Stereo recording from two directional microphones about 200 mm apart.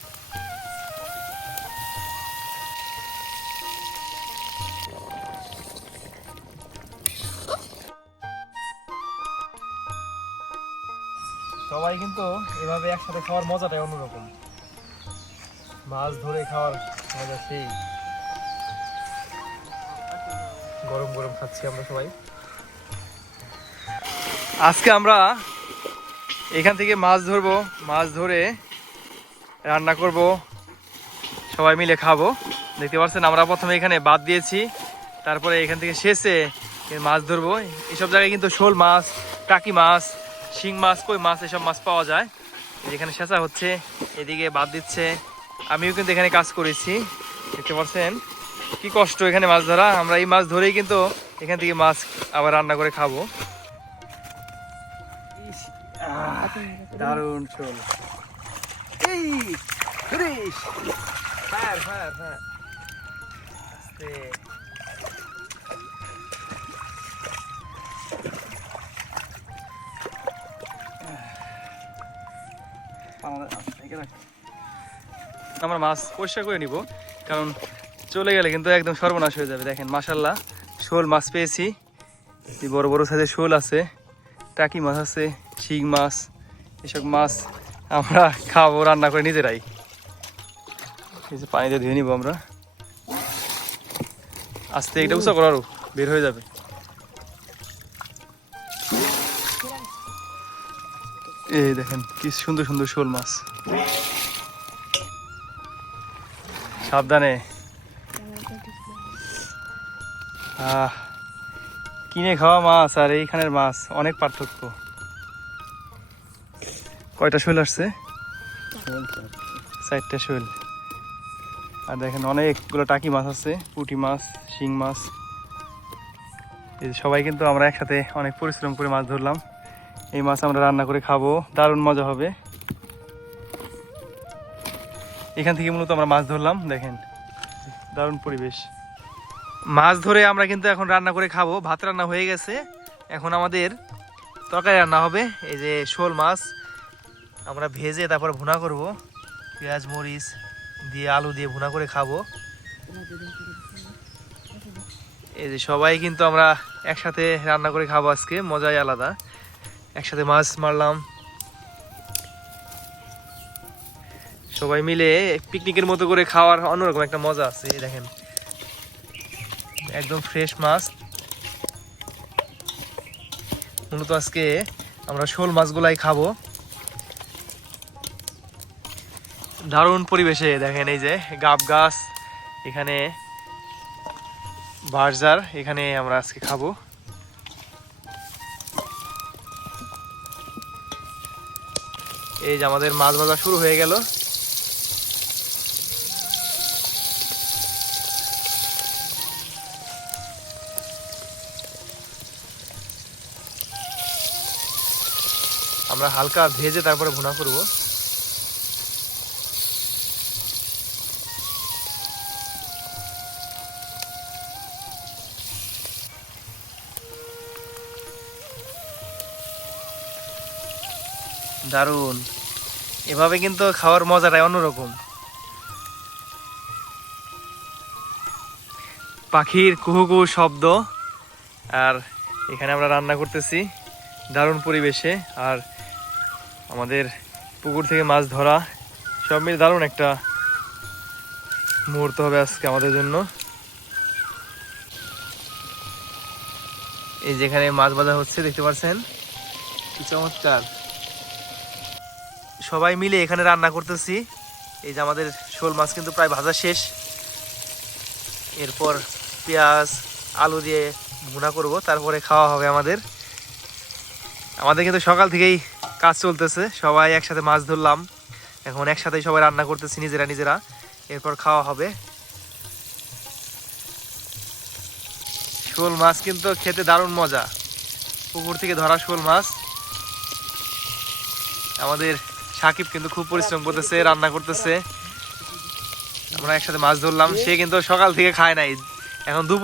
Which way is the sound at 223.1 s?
5° right (ahead or behind).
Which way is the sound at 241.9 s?
Centre (ahead or behind).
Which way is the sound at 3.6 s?
15° left (ahead or behind).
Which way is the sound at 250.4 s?
20° right (ahead or behind).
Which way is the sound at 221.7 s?
5° right (ahead or behind).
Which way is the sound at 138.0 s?
10° right (ahead or behind).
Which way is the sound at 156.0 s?
Centre (ahead or behind).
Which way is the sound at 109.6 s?
Centre (ahead or behind).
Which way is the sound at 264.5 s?
Centre (ahead or behind).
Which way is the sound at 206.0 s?
15° right (ahead or behind).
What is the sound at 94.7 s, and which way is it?
Speech, centre (ahead or behind).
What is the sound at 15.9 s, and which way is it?
Speech, 15° left (ahead or behind).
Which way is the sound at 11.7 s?
15° left (ahead or behind).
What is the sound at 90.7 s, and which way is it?
Music, 20° left (ahead or behind).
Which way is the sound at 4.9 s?
Centre (ahead or behind).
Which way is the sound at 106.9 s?
Centre (ahead or behind).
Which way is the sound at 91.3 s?
Centre (ahead or behind).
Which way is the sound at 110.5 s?
Centre (ahead or behind).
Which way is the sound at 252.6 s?
Centre (ahead or behind).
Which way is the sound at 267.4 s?
5° right (ahead or behind).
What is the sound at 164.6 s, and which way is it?
Speech, centre (ahead or behind).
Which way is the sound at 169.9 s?
Centre (ahead or behind).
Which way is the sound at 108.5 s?
Centre (ahead or behind).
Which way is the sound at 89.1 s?
5° left (ahead or behind).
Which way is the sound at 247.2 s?
10° right (ahead or behind).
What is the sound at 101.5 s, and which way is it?
Speech, 5° left (ahead or behind).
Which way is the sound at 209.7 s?
55° left (ahead or behind).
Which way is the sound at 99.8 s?
Centre (ahead or behind).